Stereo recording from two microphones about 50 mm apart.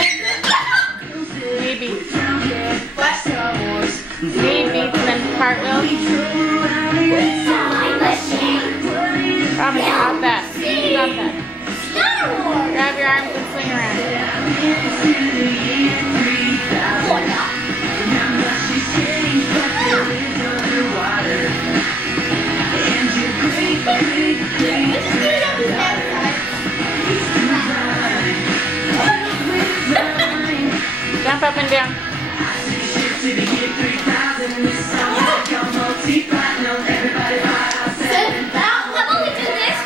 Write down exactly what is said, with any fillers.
Maybe. Maybe then cartwheel. Robin, stop that. Stop that. Grab your arms and swing around. Jump up and down.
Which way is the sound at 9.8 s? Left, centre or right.
Centre.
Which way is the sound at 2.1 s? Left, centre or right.
Right.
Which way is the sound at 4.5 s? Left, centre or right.
Centre.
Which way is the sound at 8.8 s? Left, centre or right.
Right.